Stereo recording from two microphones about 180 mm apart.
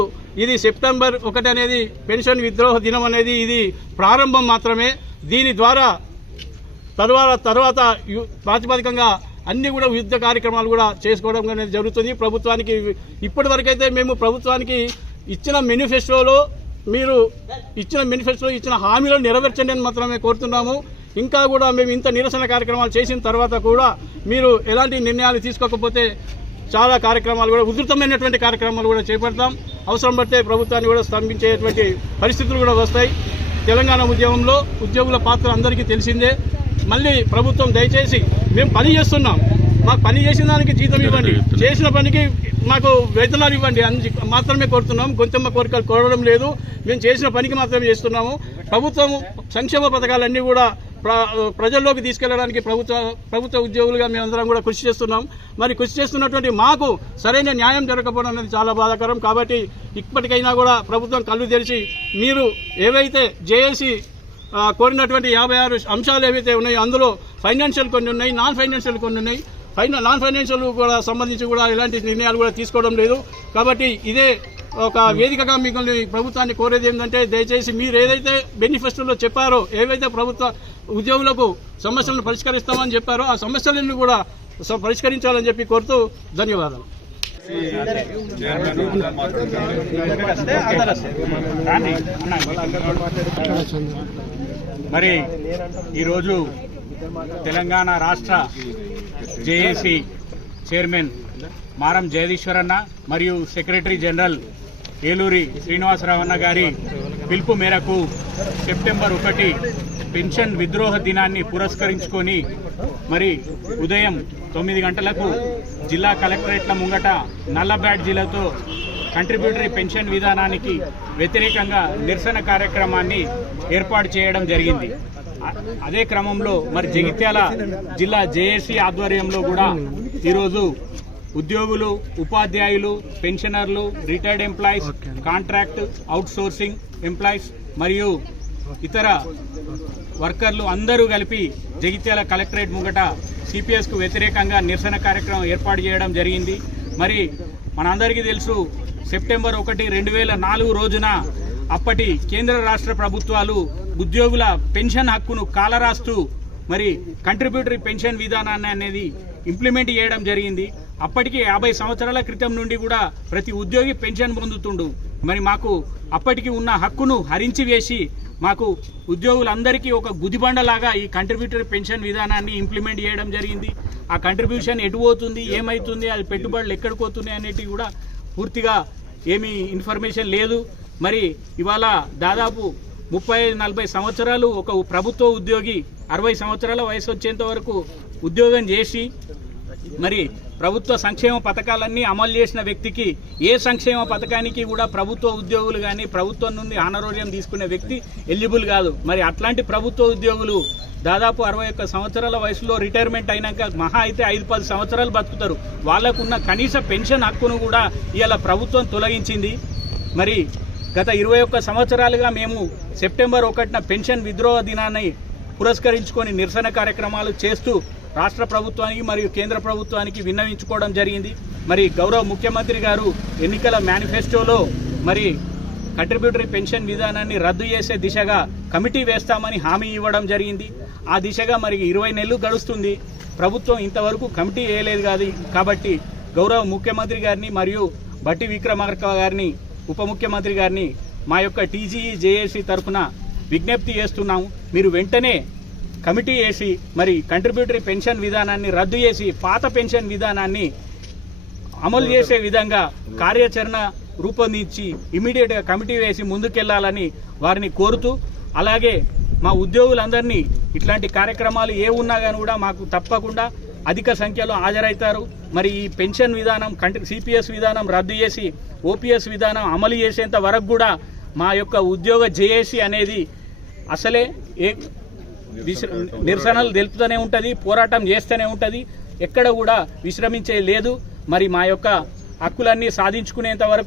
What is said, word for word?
ఇది సెప్టెంబర్ ఒకటి అనేది పెన్షన్ విద్రోహ దినం అనేది ఇది ప్రారంభం మాత్రమే. దీని ద్వారా తర్వాత తర్వాత ప్రాతిపదికంగా అన్ని కూడా యుద్ధ కార్యక్రమాలు కూడా చేసుకోవడం అనేది జరుగుతుంది. ప్రభుత్వానికి ఇప్పటి వరకైతే మేము ప్రభుత్వానికి ఇచ్చిన మేనిఫెస్టోలో మీరు ఇచ్చిన మేనిఫెస్టోలో ఇచ్చిన హామీలను నెరవేర్చండి అని మాత్రమే కోరుతున్నాము. ఇంకా కూడా మేము ఇంత నిరసన కార్యక్రమాలు చేసిన తర్వాత కూడా మీరు ఎలాంటి నిర్ణయాలు తీసుకోకపోతే చాలా కార్యక్రమాలు కూడా ఉధృతమైనటువంటి కార్యక్రమాలు కూడా చేపడతాం. అవసరం పడితే ప్రభుత్వాన్ని కూడా స్తంభించేటువంటి పరిస్థితులు కూడా వస్తాయి. తెలంగాణ ఉద్యమంలో ఉద్యోగుల పాత్ర అందరికీ తెలిసిందే. మళ్ళీ ప్రభుత్వం దయచేసి మేము పని చేస్తున్నాం, మాకు పని చేసిన దానికి జీతం ఇవ్వండి, చేసిన పనికి మాకు వేతనాలు ఇవ్వండి అని మాత్రమే కోరుతున్నాం. గొంతెమ్మ కోరికలు కోరడం లేదు, మేము చేసిన పనికి మాత్రమే చేస్తున్నాము. ప్రభుత్వం సంక్షేమ పథకాలన్నీ కూడా ప్రజల్లోకి తీసుకెళ్లడానికి ప్రభుత్వ ప్రభుత్వ ఉద్యోగులుగా మేమందరం కూడా కృషి చేస్తున్నాం. మరి కృషి చేస్తున్నటువంటి మాకు సరైన న్యాయం జరగకపోవడం అనేది చాలా బాధాకరం. కాబట్టి ఇప్పటికైనా కూడా ప్రభుత్వం కళ్ళు తెరిచి మీరు ఏవైతే జేఏసీ కోరినటువంటి యాభై ఆరు అంశాలు ఏవైతే ఉన్నాయో అందులో ఫైనాన్షియల్ కొన్ని ఉన్నాయి, నాన్ ఫైనాన్షియల్ కొన్ని ఉన్నాయి. ఫైనా నాన్ ఫైనాన్షియల్ కూడా సంబంధించి కూడా ఎలాంటి నిర్ణయాలు కూడా తీసుకోవడం లేదు. కాబట్టి ఇదే ఒక వేదికగా మిమ్మల్ని ప్రభుత్వాన్ని కోరేది ఏంటంటే దయచేసి మీరు ఏదైతే మేనిఫెస్టోలో చెప్పారో, ఏవైతే ప్రభుత్వ ఉద్యోగులకు సమస్యలను పరిష్కరిస్తామని చెప్పారో ఆ సమస్యలను కూడా పరిష్కరించాలని చెప్పి కోరుతూ ధన్యవాదాలు. మరి ఈరోజు తెలంగాణ రాష్ట్ర జేఏసీ చైర్మన్ మారం జగదీశ్వరన్న మరియు సెక్రటరీ జనరల్ ఏలూరి శ్రీనివాసరావు అన్న గారి పిలుపు మేరకు సెప్టెంబర్ ఒకటి పెన్షన్ విద్రోహ దినాన్ని పురస్కరించుకొని మరి ఉదయం తొమ్మిది గంటలకు జిల్లా కలెక్టరేట్ల ముంగట నల్ల బ్యాడ్జీలతో కంట్రిబ్యూటరీ పెన్షన్ విధానానికి వ్యతిరేకంగా నిరసన కార్యక్రమాన్ని ఏర్పాటు చేయడం జరిగింది. అదే క్రమంలో మరి జగిత్యాల జిల్లా జేఏసీ ఆధ్వర్యంలో కూడా ఈరోజు ఉద్యోగులు, ఉపాధ్యాయులు, పెన్షనర్లు, retired employees, contract, out sourcing employees మరియు ఇతర వర్కర్లు అందరూ కలిపి జగిత్యాల కలెక్టరేట్ ముంగట సిపిఎస్కు వ్యతిరేకంగా నిరసన కార్యక్రమం ఏర్పాటు చేయడం జరిగింది. మరి మనందరికీ తెలుసు సెప్టెంబర్ ఒకటి రెండు వేల నాలుగు రోజున అప్పటి కేంద్ర రాష్ట్ర ప్రభుత్వాలు ఉద్యోగుల పెన్షన్ హక్కును కాలరాస్తూ మరి కంట్రిబ్యూటరీ పెన్షన్ విధానాన్ని అనేది ఇంప్లిమెంట్ చేయడం జరిగింది. అప్పటికి యాభై సంవత్సరాల క్రితం నుండి కూడా ప్రతి ఉద్యోగి పెన్షన్ పొందుతుండు. మరి మాకు అప్పటికి ఉన్న హక్కును హరించి వేసి మాకు ఉద్యోగులందరికీ ఒక గుదిబండలాగా ఈ కంట్రిబ్యూటరీ పెన్షన్ విధానాన్ని ఇంప్లిమెంట్ చేయడం జరిగింది. ఆ కంట్రిబ్యూషన్ ఎటు పోతుంది, ఏమవుతుంది, అది పెట్టుబడులు ఎక్కడికి పోతున్నాయి అనేటివి కూడా పూర్తిగా ఏమీ ఇన్ఫర్మేషన్ లేదు. మరి ఇవాళ దాదాపు ముప్పై నలభై సంవత్సరాలు ఒక ప్రభుత్వ ఉద్యోగి అరవై సంవత్సరాల వయసు వచ్చేంత వరకు ఉద్యోగం చేసి మరి ప్రభుత్వ సంక్షేమ పథకాలన్నీ అమలు చేసిన వ్యక్తికి ఏ సంక్షేమ పథకానికి కూడా ప్రభుత్వ ఉద్యోగులు కానీ ప్రభుత్వం నుండి ఆనరోగ్యం తీసుకునే వ్యక్తి ఎలిజిబుల్ కాదు. మరి అట్లాంటి ప్రభుత్వ ఉద్యోగులు దాదాపు అరవై ఒక్క సంవత్సరాల వయసులో రిటైర్మెంట్ అయినాక మహా అయితే ఐదు పది సంవత్సరాలు బతుకుతారు. వాళ్లకున్న కనీస పెన్షన్ హక్కును కూడా ఇవాళ ప్రభుత్వం తొలగించింది. మరి గత ఇరవై ఒక్క సంవత్సరాలుగా మేము సెప్టెంబర్ ఒకటిన పెన్షన్ విద్రోహ దినాన్ని పురస్కరించుకొని నిరసన కార్యక్రమాలు చేస్తూ రాష్ట్ర ప్రభుత్వానికి మరియు కేంద్ర ప్రభుత్వానికి విన్నవించుకోవడం జరిగింది. మరి గౌరవ ముఖ్యమంత్రి గారు ఎన్నికల మేనిఫెస్టోలో మరి కంట్రిబ్యూటరీ పెన్షన్ విధానాన్ని రద్దు చేసే దిశగా కమిటీ వేస్తామని హామీ ఇవ్వడం జరిగింది. ఆ దిశగా మరి ఇరవై నెలలు గడుస్తుంది, ప్రభుత్వం ఇంతవరకు కమిటీ వేయలేదు కాదు. కాబట్టి గౌరవ ముఖ్యమంత్రి గారిని మరియు బట్టి విక్రమార్క గారిని ఉప ముఖ్యమంత్రి గారిని మా యొక్క టీజీఈ జేఏసీ తరఫున విజ్ఞప్తి చేస్తున్నాము. మీరు వెంటనే కమిటీ వేసి మరి కంట్రిబ్యూటరీ పెన్షన్ విధానాన్ని రద్దు చేసి పాత పెన్షన్ విధానాన్ని అమలు చేసే విధంగా కార్యాచరణ రూపొందించి ఇమీడియట్గా కమిటీ వేసి ముందుకెళ్లాలని వారిని కోరుతూ, అలాగే మా ఉద్యోగులందరినీ ఇట్లాంటి కార్యక్రమాలు ఏ ఉన్నా కానీ కూడా మాకు తప్పకుండా అధిక సంఖ్యలో హాజరవుతారు. మరి ఈ పెన్షన్ విధానం కంట్రి సిపిఎస్ విధానం రద్దు చేసి ఓపీఎస్ విధానం అమలు చేసేంత వరకు కూడా మా యొక్క ఉద్యోగ జేఏసీ అనేది అసలే ఏ నిరసనలు తెలుపుతూనే ఉంటుంది, పోరాటం చేస్తూనే ఉంటుంది, ఎక్కడ కూడా విశ్రమించే లేదు. మరి మా యొక్క హక్కులన్నీ సాధించుకునేంత వరకు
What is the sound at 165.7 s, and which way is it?
A man's voice, 25° left (ahead or behind).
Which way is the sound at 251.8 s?
25° left (ahead or behind).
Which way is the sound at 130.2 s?
40° left (ahead or behind).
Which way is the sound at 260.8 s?
25° left (ahead or behind).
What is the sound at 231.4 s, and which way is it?
Speech, 25° left (ahead or behind).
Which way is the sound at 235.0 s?
25° left (ahead or behind).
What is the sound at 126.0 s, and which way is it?
Speech, 35° left (ahead or behind).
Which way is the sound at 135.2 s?
35° left (ahead or behind).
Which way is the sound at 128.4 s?
35° left (ahead or behind).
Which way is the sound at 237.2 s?
25° left (ahead or behind).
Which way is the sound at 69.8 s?
25° left (ahead or behind).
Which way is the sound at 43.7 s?
15° left (ahead or behind).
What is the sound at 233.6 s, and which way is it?
Speech, 35° left (ahead or behind).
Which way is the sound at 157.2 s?
20° left (ahead or behind).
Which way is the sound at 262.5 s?
40° left (ahead or behind).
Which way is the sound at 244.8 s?
30° left (ahead or behind).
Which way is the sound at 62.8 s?
25° left (ahead or behind).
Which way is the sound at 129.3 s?
20° left (ahead or behind).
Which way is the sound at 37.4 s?
10° left (ahead or behind).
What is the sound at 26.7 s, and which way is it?
Speech, 20° left (ahead or behind).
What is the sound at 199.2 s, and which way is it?
Speech, 40° left (ahead or behind).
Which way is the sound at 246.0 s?
20° left (ahead or behind).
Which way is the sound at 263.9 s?
20° left (ahead or behind).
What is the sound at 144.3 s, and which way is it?
A man's voice, 45° left (ahead or behind).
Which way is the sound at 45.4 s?
15° left (ahead or behind).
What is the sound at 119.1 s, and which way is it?
Speech, 25° left (ahead or behind).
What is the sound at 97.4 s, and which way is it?
Speech, 30° left (ahead or behind).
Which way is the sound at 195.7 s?
25° left (ahead or behind).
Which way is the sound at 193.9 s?
25° left (ahead or behind).